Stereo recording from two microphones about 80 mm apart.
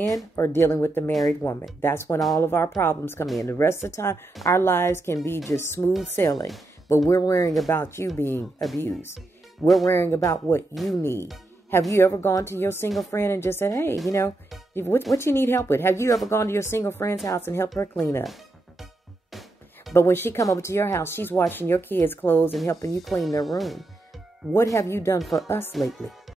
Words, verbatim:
or dealing with the married woman. That's when all of our problems come in. The rest of the time, our lives can be just smooth sailing, but we're worrying about you being abused. We're worrying about what you need. Have you ever gone to your single friend and just said, hey, you know, what, what you need help with? Have you ever gone to your single friend's house and helped her clean up? But when she come over to your house, she's washing your kids' clothes and helping you clean their room. What have you done for us lately?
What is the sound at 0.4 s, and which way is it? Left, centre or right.
A woman's voice, left.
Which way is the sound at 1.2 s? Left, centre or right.
Left.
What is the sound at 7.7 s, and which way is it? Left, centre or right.
A woman's voice, left.